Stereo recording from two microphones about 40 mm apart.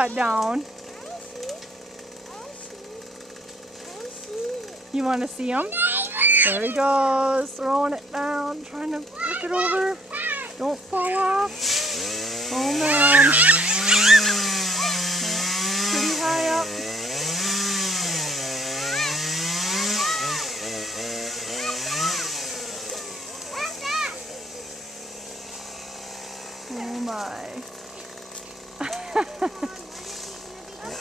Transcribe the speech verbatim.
down. You want to see him? There he goes, throwing it down, trying to pick it over. Don't fall off. Oh man. Pretty high up. Oh my.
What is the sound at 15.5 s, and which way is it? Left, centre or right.
Chainsaw, centre.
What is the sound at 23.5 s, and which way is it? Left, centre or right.
Children playing, centre.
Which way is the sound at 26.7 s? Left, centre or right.
Centre.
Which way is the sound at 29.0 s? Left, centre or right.
Right.